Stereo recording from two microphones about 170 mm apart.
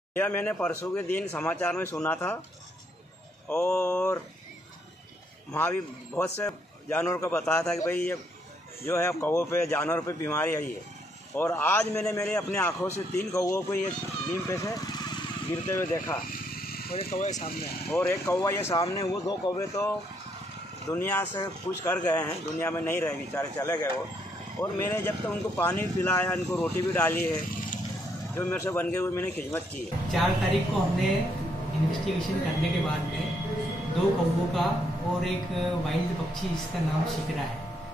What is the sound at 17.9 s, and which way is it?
Speech, 15° left (ahead or behind).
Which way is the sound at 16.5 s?
60° left (ahead or behind).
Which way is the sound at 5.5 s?
10° left (ahead or behind).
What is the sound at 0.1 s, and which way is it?
Speech, 10° left (ahead or behind).